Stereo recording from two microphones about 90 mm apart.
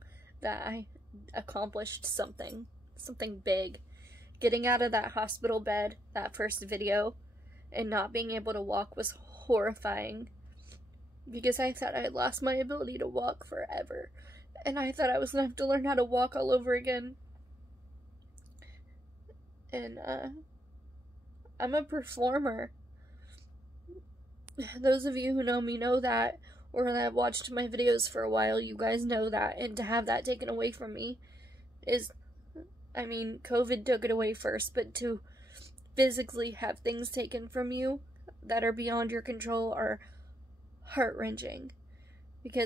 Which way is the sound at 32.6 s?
35° right (ahead or behind).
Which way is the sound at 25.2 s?
40° right (ahead or behind).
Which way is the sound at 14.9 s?
30° right (ahead or behind).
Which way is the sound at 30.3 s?
45° right (ahead or behind).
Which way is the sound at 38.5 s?
35° right (ahead or behind).